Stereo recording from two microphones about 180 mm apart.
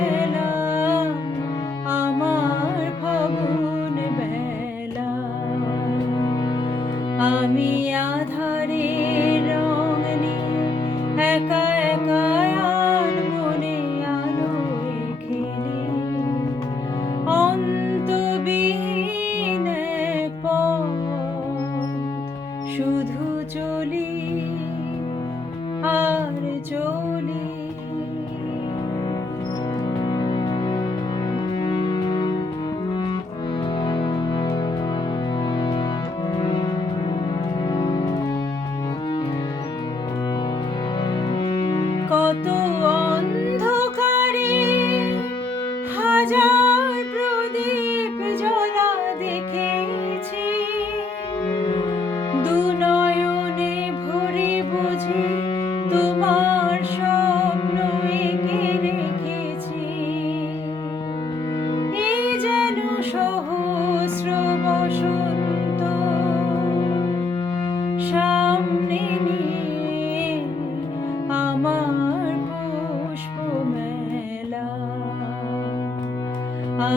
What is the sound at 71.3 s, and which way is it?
Music, 10° right (ahead or behind).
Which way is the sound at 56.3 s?
20° left (ahead or behind).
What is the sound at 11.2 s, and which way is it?
Music, 10° right (ahead or behind).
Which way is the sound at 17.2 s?
10° right (ahead or behind).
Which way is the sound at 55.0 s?
30° left (ahead or behind).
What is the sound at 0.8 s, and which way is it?
Music, 10° right (ahead or behind).